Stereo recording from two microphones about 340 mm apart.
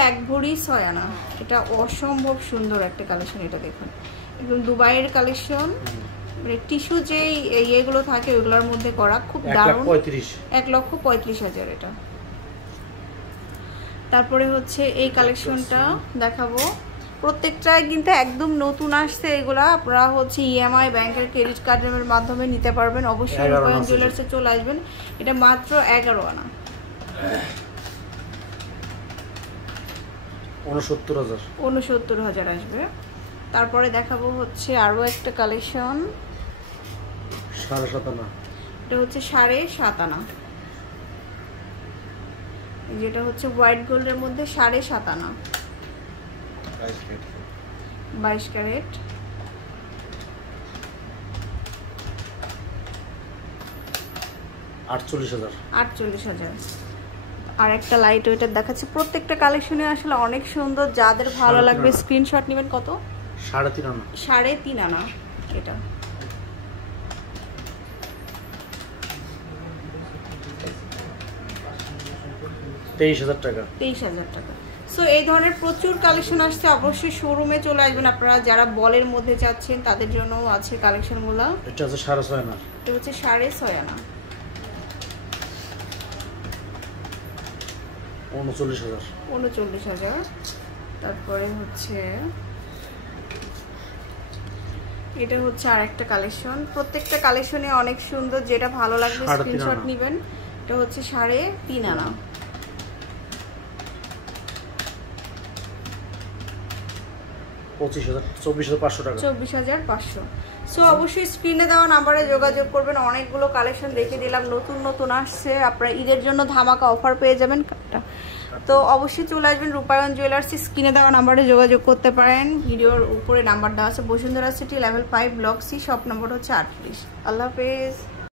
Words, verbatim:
এক ভরি ছয় আনা, এটা অসম্ভব সুন্দর একটা কালেকশন। এটা দেখুন একদম দুবাইয়ের কালেকশন, মানে টিস্যু যেই ইয়েগুলো থাকে ওগুলোর মধ্যে করা, খুব দারুণ। এক লক্ষ পঁয়ত্রিশ হাজার এটা। তারপরে হচ্ছে এই কালেকশনটা দেখাবো, প্রত্যেকটাই কিন্তু একদম নতুন আসছে এগুলা। আপনারা হচ্ছে ইএমআই ব্যাংকের ক্রেডিট কার্ডের মাধ্যমে নিতে পারবেন। অবশ্যই রূপায়ণ জুয়েলার্সে চলে আসবেন। এটা মাত্র এগারো আনা, উনসত্তর হাজার উনসত্তর হাজার আসবে। তারপরে দেখাবো হচ্ছে আরো একটা কালেকশন, সাড়ে সাত আনা। এটা হচ্ছে সাড়ে সাত আনা, যেটা হচ্ছে হোয়াইট গোল্ডের মধ্যে সাড়ে সাত আনা, বাইশ ক্যারেট। আটচল্লিশ হাজার আটচল্লিশ হাজার। আর একটা লাইট ওয়েটার দেখাচ্ছি। প্রত্যেকটা কালেকশনে আসলে অনেক সুন্দর, যাদের ভালো লাগবে স্ক্রিনশট নেবেন। কত? সাড়ে তিন আনা সাড়ে তিন আনা এটা। তেইশ হাজার টাকা তেইশ হাজার টাকা। সো এই ধরনের প্রচুর কালেকশন আসছে, অবশ্যই শোরুমে চলে আসবেন। আপনারা যারা বলের মধ্যে যাচ্ছেন তাদের জন্য আছে কালেকশনগুলো। এটা হচ্ছে সাড়ে ছয় আনা, এটা হচ্ছে সাড়ে ছয় আনা, উনচল্লিশ হাজার উনচল্লিশ হাজার। তারপরে হচ্ছে এটা হচ্ছে আরেকটা কালেকশন। প্রত্যেকটা কালেকশনে অনেক সুন্দর, যেটা ভালো লাগবে স্ক্রিনশট নেবেন। এটা হচ্ছে সাড়ে তিন আনা, পঁচিশ হাজার চব্বিশ হাজার পাঁচশো টাকা চব্বিশ হাজার পাঁচশো। সো অবশ্যই স্ক্রিনে দেওয়া নাম্বারে যোগাযোগ করবেন। অনেকগুলো কালেকশন দেখে দিলাম, নতুন নতুন আসছে। আপনারা ঈদের জন্য ধামাকা অফার পেয়ে যাবেন। তো অবশ্যই চলে আসবেন রূপায়ণ জুয়েলার্স, স্ক্রিনে দেওয়া নাম্বারে যোগাযোগ করতে পারেন। ভিডিওর উপরে নাম্বার দেওয়া আছে। Bashundhara city level five block C, shop number হচ্ছে আটত্রিশ। আল্লাহ হাফেজ।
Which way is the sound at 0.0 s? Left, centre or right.
Centre.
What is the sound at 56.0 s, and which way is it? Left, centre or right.
A woman's voice, centre.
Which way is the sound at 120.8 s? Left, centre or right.
Centre.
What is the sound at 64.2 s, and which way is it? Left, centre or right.
A woman's voice, centre.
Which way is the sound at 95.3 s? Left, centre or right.
Centre.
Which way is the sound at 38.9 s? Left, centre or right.
Centre.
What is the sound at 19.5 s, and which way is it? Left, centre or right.
A woman's voice, centre.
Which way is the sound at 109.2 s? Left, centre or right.
Centre.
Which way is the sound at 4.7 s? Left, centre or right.
Centre.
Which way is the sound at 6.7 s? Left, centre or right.
Centre.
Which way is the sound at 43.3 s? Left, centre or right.
Centre.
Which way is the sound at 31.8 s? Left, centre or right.
Centre.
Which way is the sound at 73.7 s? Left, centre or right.
Centre.